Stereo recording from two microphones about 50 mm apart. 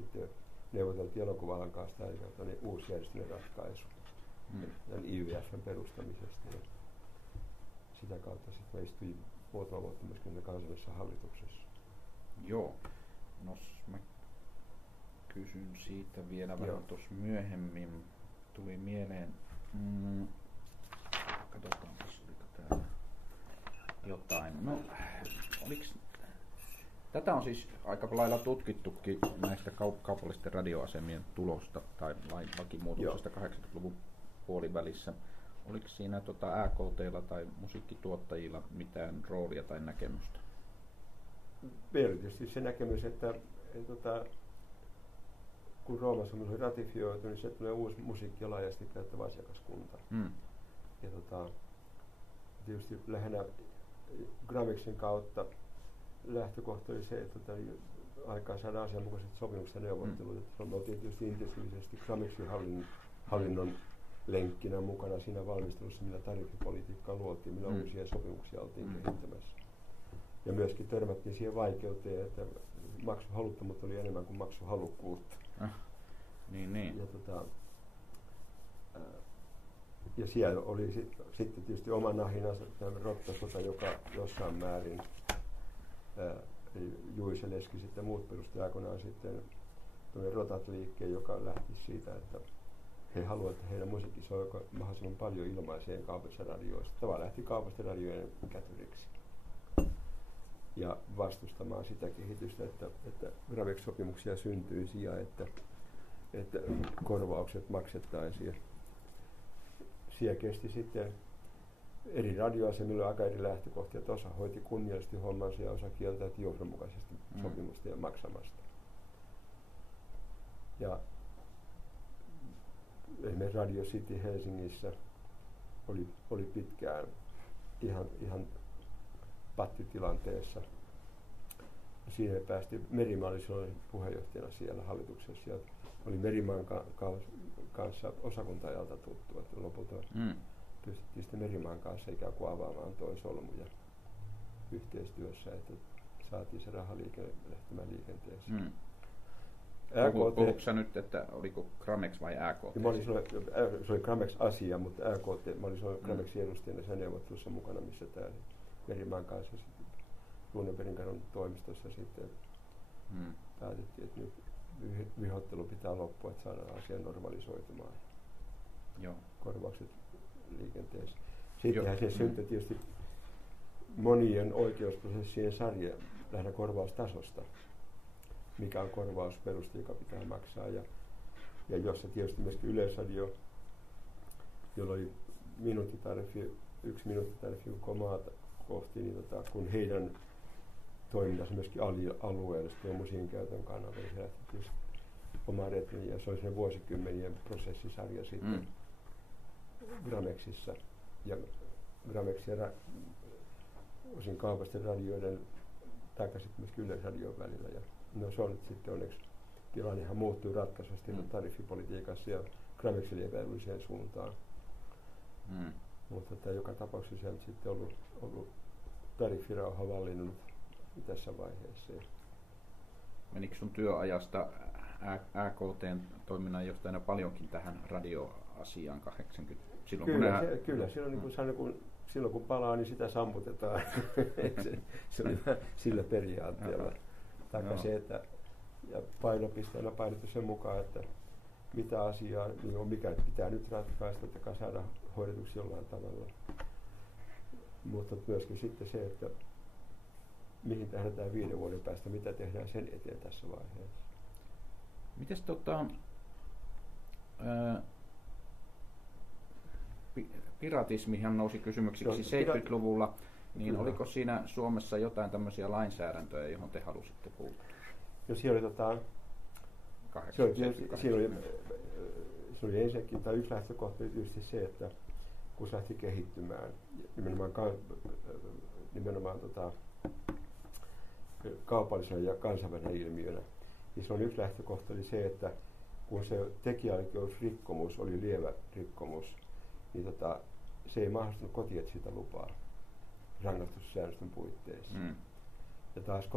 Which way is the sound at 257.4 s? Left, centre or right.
Right.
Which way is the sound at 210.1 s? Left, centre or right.
Left.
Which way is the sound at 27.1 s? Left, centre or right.
Right.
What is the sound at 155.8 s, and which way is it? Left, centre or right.
Speech, left.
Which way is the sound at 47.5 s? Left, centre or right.
Left.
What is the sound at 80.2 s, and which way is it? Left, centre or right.
Speech, left.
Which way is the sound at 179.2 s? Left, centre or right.
Left.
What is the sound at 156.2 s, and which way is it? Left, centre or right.
Speech, left.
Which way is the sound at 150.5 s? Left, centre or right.
Right.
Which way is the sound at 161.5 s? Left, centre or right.
Left.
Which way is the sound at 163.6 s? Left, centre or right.
Left.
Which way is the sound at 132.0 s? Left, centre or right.
Left.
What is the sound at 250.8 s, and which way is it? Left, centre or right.
Speech, left.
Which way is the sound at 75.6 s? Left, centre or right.
Right.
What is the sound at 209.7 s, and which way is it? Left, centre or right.
Speech, left.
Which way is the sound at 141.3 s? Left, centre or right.
Left.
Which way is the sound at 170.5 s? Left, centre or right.
Left.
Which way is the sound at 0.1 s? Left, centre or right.
Left.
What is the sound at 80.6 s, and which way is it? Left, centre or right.
Speech, left.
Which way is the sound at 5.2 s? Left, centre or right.
Left.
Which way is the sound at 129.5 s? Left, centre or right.
Left.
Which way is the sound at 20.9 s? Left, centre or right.
Right.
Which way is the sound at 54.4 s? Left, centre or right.
Left.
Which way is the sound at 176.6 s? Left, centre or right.
Left.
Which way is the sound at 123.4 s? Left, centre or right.
Left.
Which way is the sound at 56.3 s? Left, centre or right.
Left.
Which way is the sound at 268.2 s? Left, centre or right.
Left.